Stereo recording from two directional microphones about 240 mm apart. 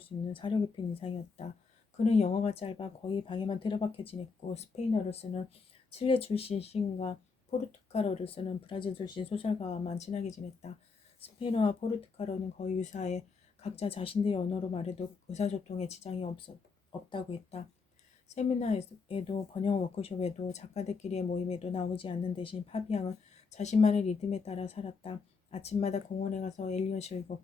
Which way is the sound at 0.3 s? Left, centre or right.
Left.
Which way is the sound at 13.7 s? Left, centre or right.
Left.